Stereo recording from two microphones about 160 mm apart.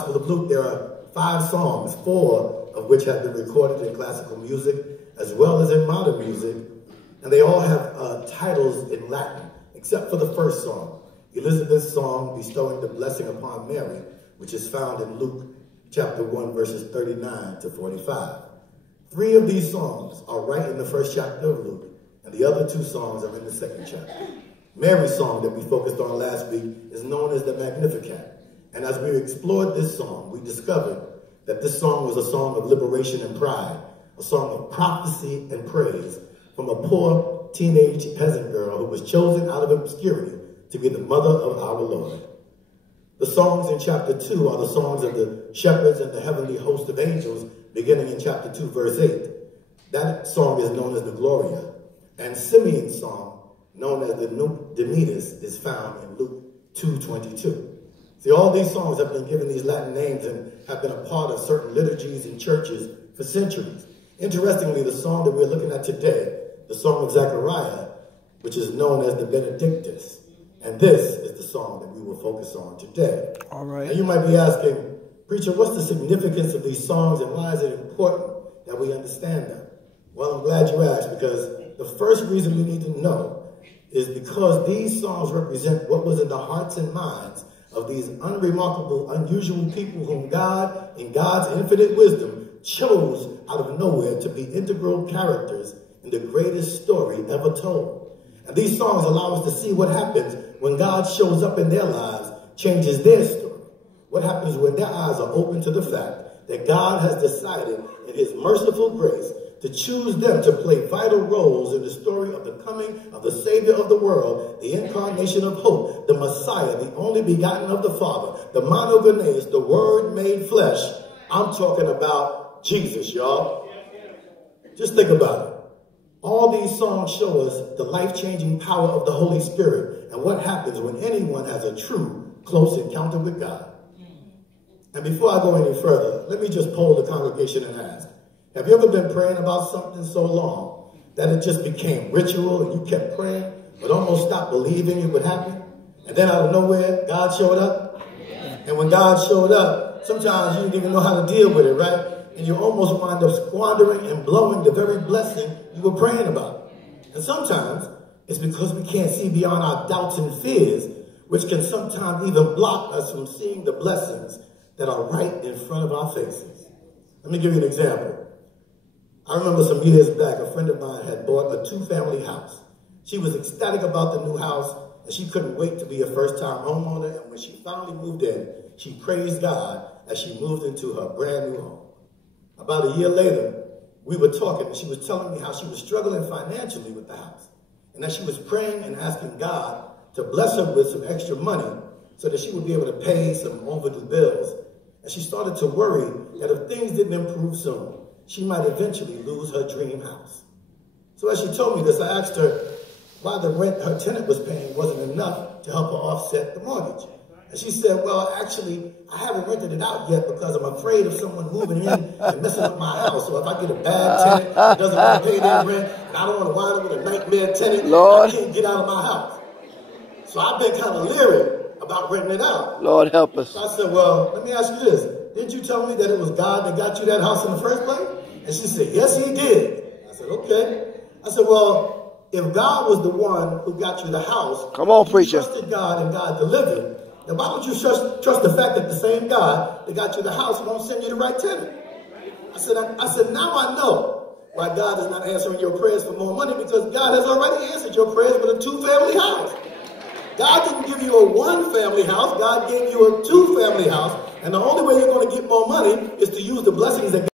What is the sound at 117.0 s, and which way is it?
A man's voice, 40° left (ahead or behind).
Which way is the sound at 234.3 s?
Centre (ahead or behind).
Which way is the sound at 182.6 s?
35° left (ahead or behind).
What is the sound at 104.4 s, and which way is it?
A man's voice, 40° left (ahead or behind).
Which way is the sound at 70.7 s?
40° left (ahead or behind).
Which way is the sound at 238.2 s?
40° left (ahead or behind).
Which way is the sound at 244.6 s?
35° left (ahead or behind).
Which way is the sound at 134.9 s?
40° left (ahead or behind).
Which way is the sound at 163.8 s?
35° left (ahead or behind).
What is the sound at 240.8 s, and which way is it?
A man's voice, 40° left (ahead or behind).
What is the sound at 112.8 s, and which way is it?
A man's voice, 40° left (ahead or behind).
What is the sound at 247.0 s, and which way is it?
A man's voice, 40° left (ahead or behind).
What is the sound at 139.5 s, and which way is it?
A man's voice, centre (ahead or behind).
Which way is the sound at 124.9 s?
40° left (ahead or behind).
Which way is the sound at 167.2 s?
35° left (ahead or behind).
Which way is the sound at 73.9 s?
40° left (ahead or behind).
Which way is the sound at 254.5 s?
35° left (ahead or behind).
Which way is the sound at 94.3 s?
40° left (ahead or behind).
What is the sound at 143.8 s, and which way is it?
A man's voice, 40° left (ahead or behind).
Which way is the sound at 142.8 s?
45° left (ahead or behind).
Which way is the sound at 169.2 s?
35° left (ahead or behind).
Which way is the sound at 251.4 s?
40° left (ahead or behind).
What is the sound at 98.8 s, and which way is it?
A man's voice, 40° left (ahead or behind).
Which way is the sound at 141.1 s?
40° left (ahead or behind).